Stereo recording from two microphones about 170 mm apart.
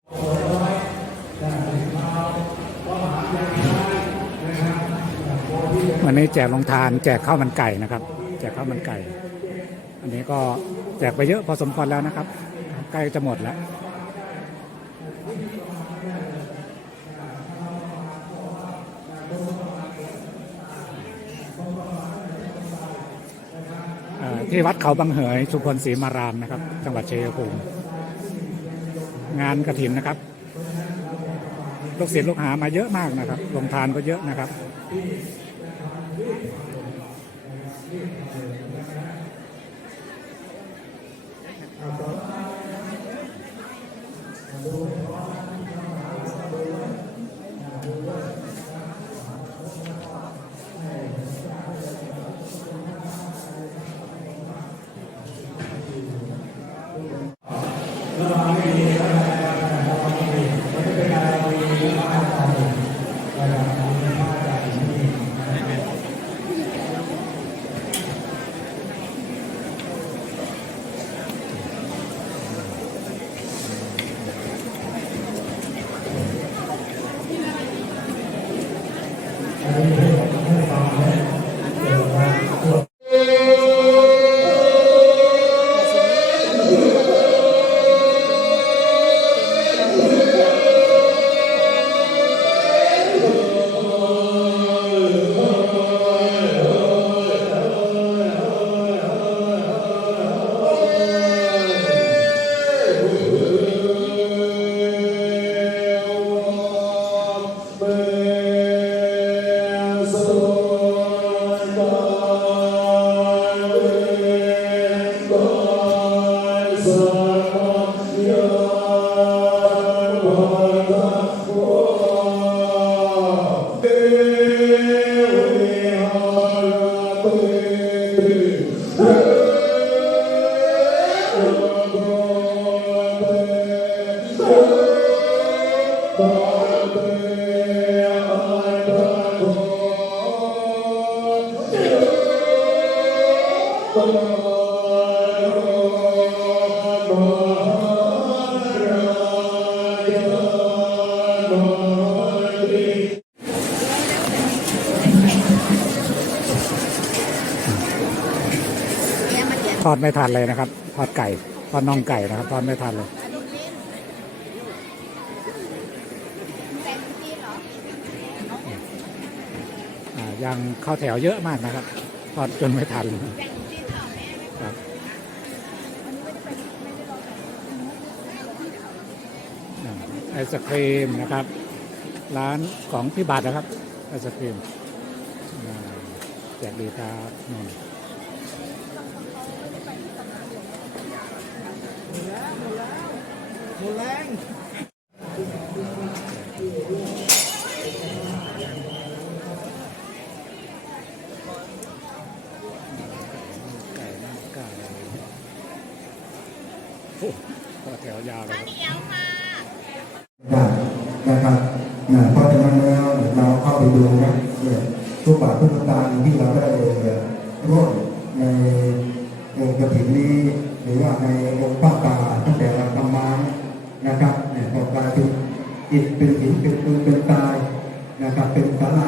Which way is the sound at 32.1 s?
10° left (ahead or behind).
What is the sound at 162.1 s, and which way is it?
Speech, 15° left (ahead or behind).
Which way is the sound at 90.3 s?
20° right (ahead or behind).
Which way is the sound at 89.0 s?
Centre (ahead or behind).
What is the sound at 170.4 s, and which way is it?
Speech, centre (ahead or behind).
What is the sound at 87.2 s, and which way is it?
Music, 20° right (ahead or behind).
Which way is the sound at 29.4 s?
5° left (ahead or behind).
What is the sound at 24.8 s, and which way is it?
Speech, 15° left (ahead or behind).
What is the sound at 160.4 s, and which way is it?
Speech, 5° left (ahead or behind).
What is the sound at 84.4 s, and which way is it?
Music, centre (ahead or behind).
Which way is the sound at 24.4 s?
Centre (ahead or behind).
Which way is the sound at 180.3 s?
5° left (ahead or behind).